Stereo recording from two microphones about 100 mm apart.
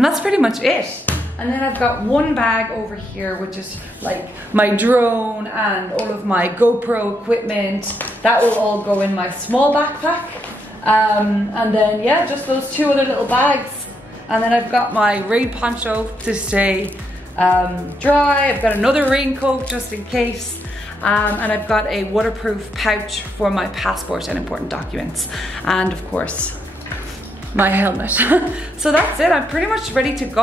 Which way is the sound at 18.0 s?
15° left (ahead or behind).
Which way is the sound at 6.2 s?
15° right (ahead or behind).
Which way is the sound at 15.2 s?
10° right (ahead or behind).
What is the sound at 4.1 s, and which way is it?
Speech, 15° right (ahead or behind).